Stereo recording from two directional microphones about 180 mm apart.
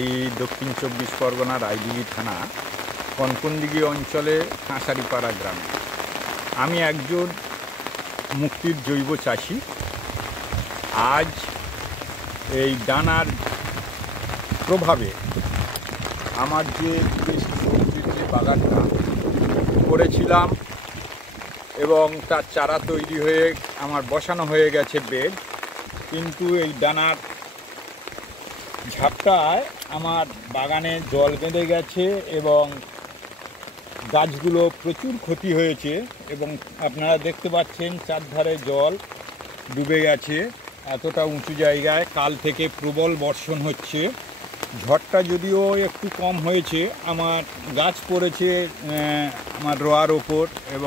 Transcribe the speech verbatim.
দক্ষিণ চব্বিশ পরগনার আইডিবি থানা কনকনদিঘি অঞ্চলে কাঁসারিপাড়া গ্রামে। আমি একজন মুক্তির জৈব চাষি। আজ এই দানার প্রভাবে আমার যে সবজির যে বাগানটা করেছিলাম এবং তার চারা তৈরি হয়ে আমার বসানো হয়ে গেছে বেড, কিন্তু এই দানার ঝাপটায় আমার বাগানে জল বেঁধে গেছে এবং গাছগুলো প্রচুর ক্ষতি হয়েছে। এবং আপনারা দেখতে পাচ্ছেন চারধারে জল ডুবে গেছে, এতটা উঁচু জায়গায়। কাল থেকে প্রবল বর্ষণ হচ্ছে। ঝড়টা যদিও একটু কম হয়েছে, আমার গাছ পড়েছে আমার রোয়ার ওপর এবং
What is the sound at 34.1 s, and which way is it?
Speech, 35° left (ahead or behind).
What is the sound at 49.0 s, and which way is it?
Speech, 10° right (ahead or behind).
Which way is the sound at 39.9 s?
50° left (ahead or behind).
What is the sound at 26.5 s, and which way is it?
Speech, 35° left (ahead or behind).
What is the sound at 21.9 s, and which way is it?
Speech, 5° left (ahead or behind).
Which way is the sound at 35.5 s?
45° left (ahead or behind).